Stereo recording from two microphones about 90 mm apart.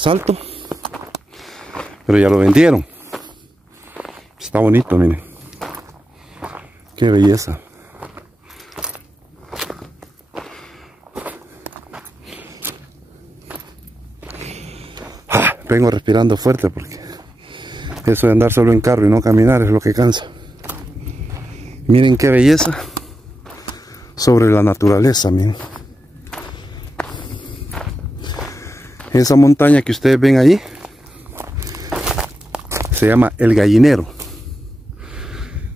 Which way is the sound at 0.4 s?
90° right.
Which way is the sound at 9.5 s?
5° right (ahead or behind).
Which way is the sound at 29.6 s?
15° left (ahead or behind).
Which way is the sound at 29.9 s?
Centre (ahead or behind).